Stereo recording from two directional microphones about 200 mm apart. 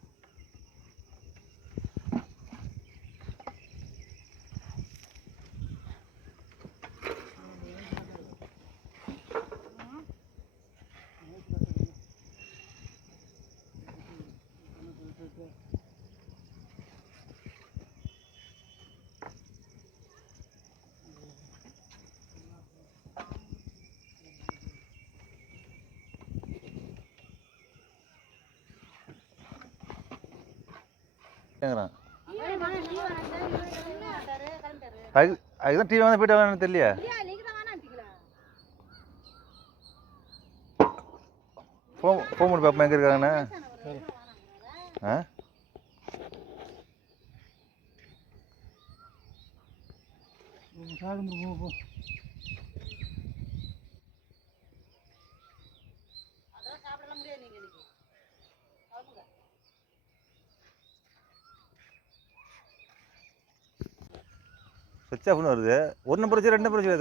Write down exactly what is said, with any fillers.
அதுதான் டிவி வந்து போயிட்டு வரேன்னு தெரியலையா? ஃபோன் ஃபோன் பண்ணி பார்ப்போம் எங்கே இருக்காங்கண்ணா. ஆ ஸ்விட்ச் ஆஃப்னு வருது. ஒரு நம்பர் வச்சு ரெண்டு நம்பர் வச்சு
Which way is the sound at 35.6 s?
15° right (ahead or behind).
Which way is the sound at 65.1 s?
30° right (ahead or behind).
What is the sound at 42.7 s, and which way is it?
Speech, 5° right (ahead or behind).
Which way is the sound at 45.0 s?
20° right (ahead or behind).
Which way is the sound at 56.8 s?
65° right (ahead or behind).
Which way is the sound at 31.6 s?
40° right (ahead or behind).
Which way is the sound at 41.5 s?
15° right (ahead or behind).